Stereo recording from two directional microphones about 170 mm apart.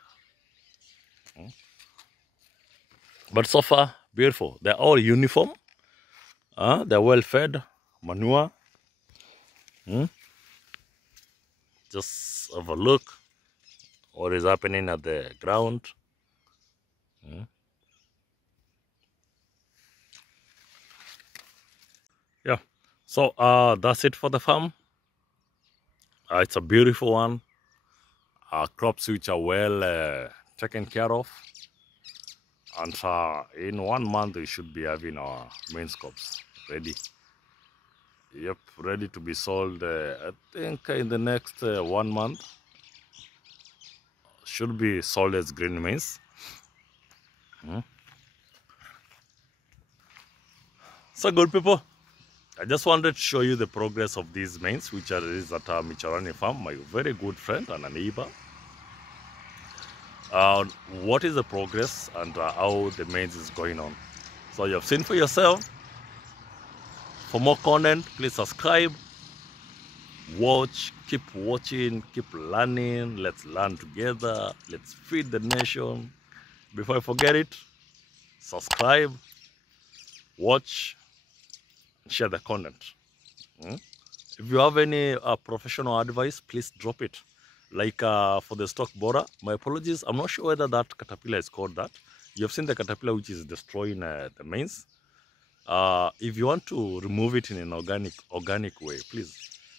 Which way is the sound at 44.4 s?
Centre (ahead or behind).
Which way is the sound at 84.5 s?
Centre (ahead or behind).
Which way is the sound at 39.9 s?
10° left (ahead or behind).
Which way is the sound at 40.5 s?
10° left (ahead or behind).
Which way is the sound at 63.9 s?
65° right (ahead or behind).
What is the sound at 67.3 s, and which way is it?
Speech, centre (ahead or behind).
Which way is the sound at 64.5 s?
Centre (ahead or behind).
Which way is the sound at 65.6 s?
60° right (ahead or behind).